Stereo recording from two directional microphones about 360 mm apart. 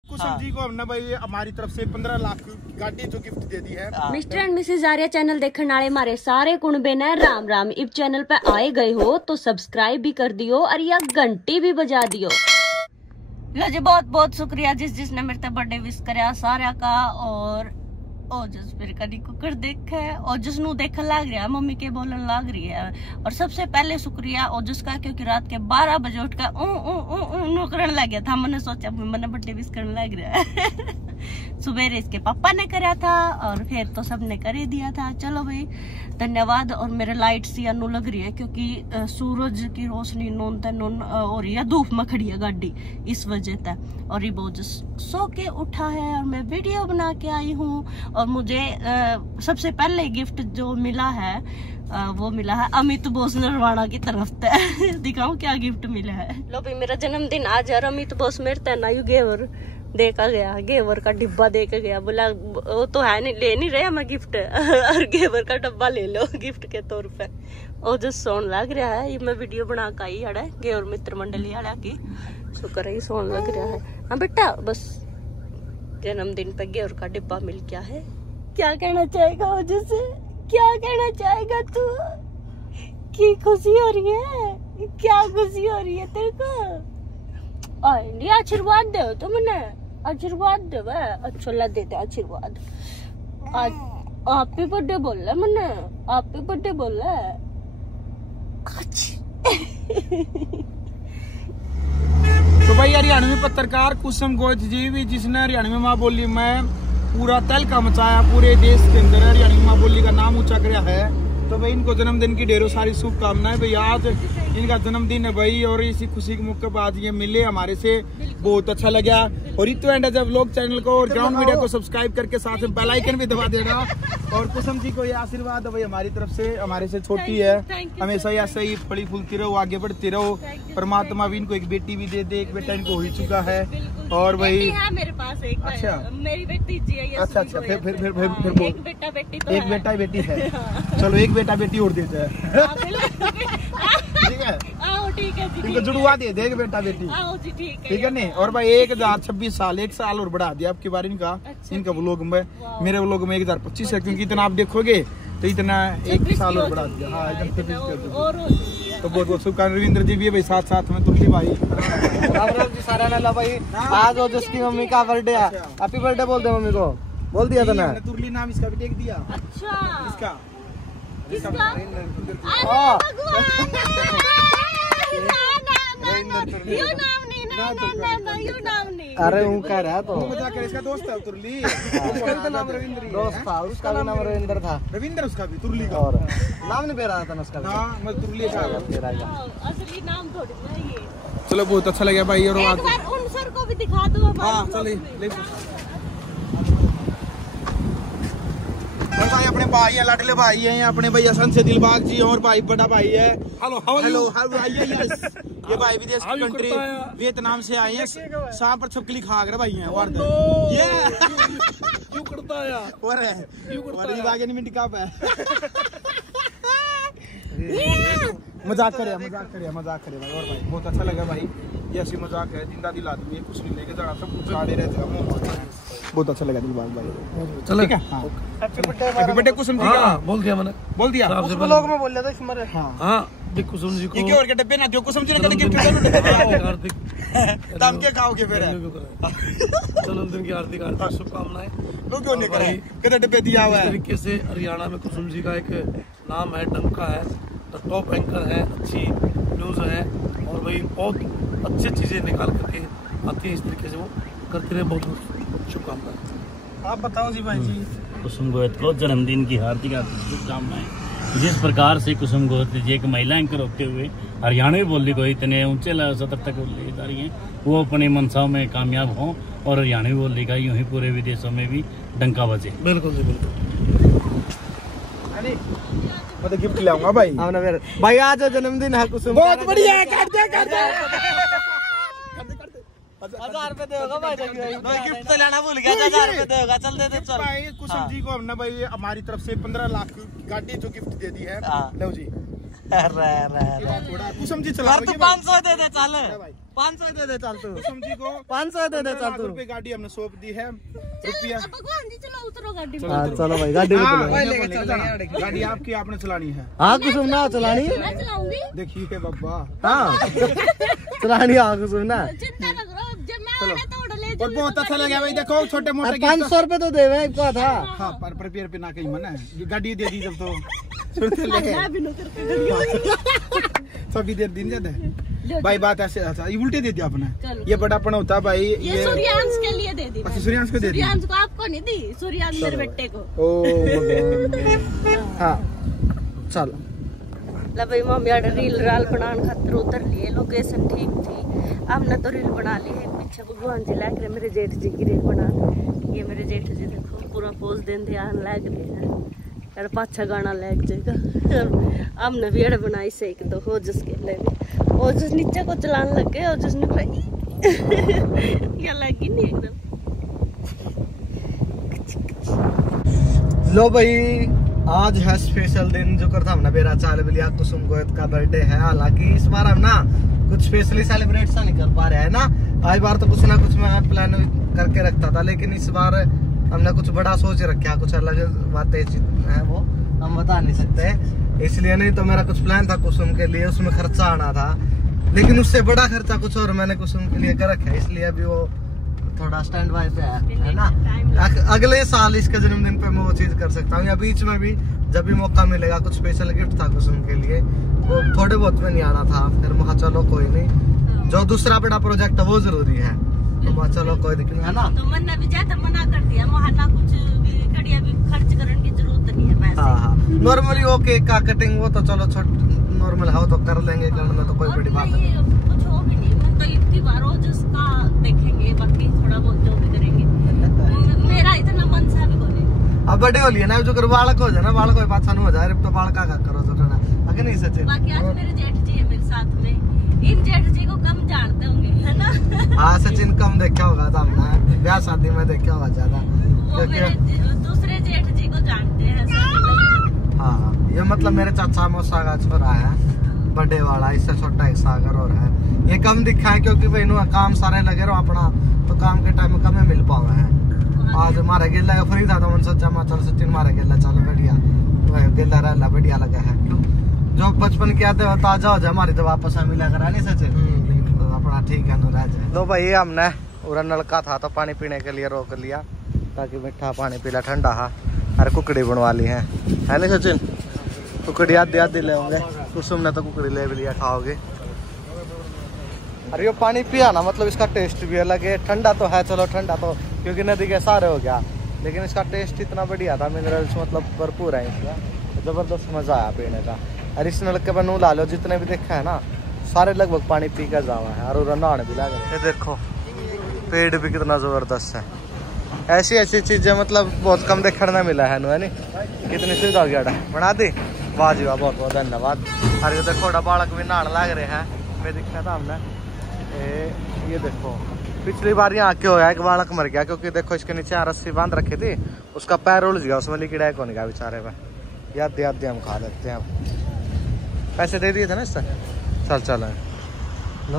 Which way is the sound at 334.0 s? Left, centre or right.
Centre.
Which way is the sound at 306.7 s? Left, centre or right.
Centre.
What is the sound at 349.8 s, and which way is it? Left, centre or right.
Speech, centre.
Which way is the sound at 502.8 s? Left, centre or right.
Centre.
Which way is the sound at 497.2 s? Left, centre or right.
Centre.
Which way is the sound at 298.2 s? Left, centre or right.
Centre.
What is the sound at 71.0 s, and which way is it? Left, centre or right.
Speech, centre.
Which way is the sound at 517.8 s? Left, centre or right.
Centre.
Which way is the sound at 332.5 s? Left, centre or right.
Centre.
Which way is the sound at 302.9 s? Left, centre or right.
Centre.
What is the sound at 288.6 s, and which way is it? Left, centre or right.
A man's voice, centre.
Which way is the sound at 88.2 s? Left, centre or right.
Centre.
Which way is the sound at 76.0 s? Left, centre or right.
Centre.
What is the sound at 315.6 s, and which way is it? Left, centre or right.
Speech, centre.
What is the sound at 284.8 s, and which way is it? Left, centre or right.
A man's voice, centre.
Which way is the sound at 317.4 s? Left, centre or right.
Centre.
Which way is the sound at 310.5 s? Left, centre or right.
Centre.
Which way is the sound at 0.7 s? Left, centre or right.
Centre.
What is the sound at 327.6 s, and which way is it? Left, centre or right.
Speech, centre.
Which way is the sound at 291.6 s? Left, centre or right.
Centre.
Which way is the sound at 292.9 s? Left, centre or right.
Centre.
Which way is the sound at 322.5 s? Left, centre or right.
Centre.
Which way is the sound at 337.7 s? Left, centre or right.
Centre.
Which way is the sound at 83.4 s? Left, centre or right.
Centre.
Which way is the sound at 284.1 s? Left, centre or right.
Centre.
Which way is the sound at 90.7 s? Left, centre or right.
Centre.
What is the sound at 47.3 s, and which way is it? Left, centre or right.
Speech, centre.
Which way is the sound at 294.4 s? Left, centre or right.
Centre.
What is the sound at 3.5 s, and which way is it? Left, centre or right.
A woman's voice, centre.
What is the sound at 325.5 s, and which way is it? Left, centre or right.
Speech, centre.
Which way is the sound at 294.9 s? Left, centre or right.
Centre.